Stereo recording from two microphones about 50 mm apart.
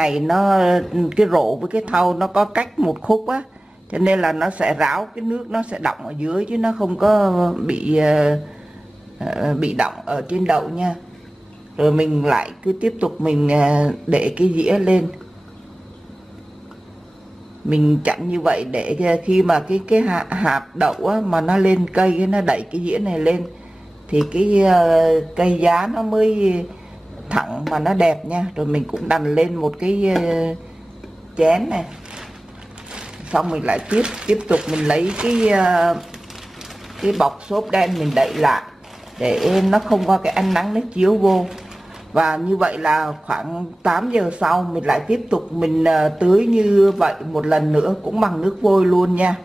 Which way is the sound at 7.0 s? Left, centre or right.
Centre.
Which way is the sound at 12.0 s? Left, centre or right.
Centre.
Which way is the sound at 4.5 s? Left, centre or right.
Right.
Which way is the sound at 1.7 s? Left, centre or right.
Right.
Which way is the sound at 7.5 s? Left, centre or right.
Centre.